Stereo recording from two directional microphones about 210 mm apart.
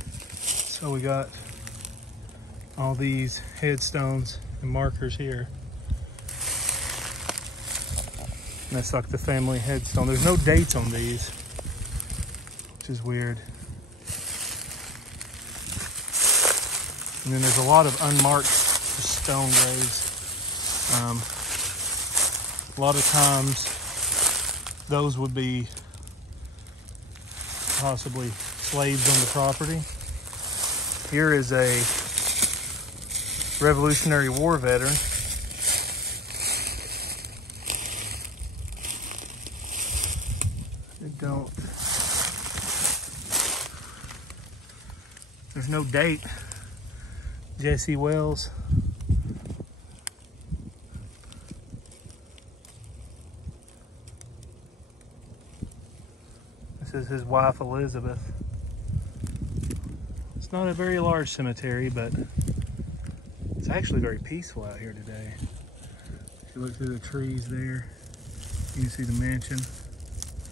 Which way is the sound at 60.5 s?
10° right (ahead or behind).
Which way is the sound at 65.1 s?
30° right (ahead or behind).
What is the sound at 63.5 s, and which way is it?
Speech, 15° right (ahead or behind).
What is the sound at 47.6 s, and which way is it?
Speech, 20° right (ahead or behind).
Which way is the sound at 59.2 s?
Centre (ahead or behind).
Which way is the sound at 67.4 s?
Centre (ahead or behind).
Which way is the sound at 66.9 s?
20° right (ahead or behind).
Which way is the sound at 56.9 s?
15° right (ahead or behind).